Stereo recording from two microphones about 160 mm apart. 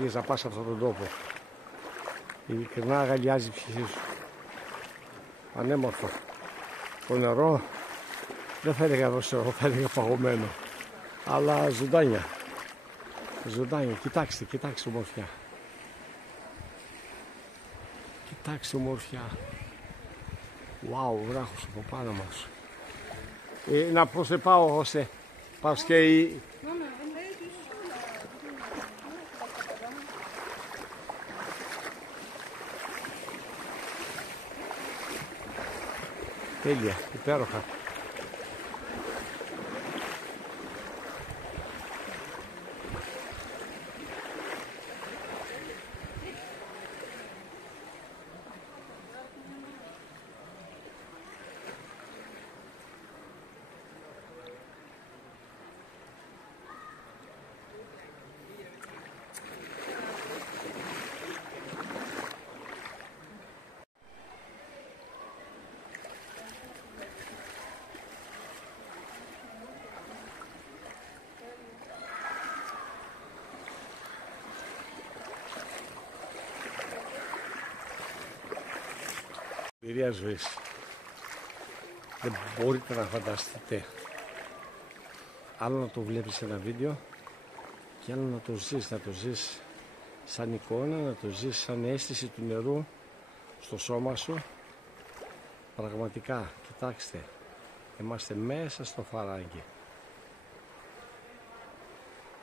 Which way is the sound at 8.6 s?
10° right (ahead or behind).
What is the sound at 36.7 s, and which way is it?
Speech, 5° right (ahead or behind).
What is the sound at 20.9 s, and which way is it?
Speech, centre (ahead or behind).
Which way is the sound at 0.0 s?
5° right (ahead or behind).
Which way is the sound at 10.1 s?
5° right (ahead or behind).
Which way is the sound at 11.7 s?
Centre (ahead or behind).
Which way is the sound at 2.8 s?
5° right (ahead or behind).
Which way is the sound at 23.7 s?
20° left (ahead or behind).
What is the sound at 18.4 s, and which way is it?
Speech, centre (ahead or behind).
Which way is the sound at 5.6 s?
15° right (ahead or behind).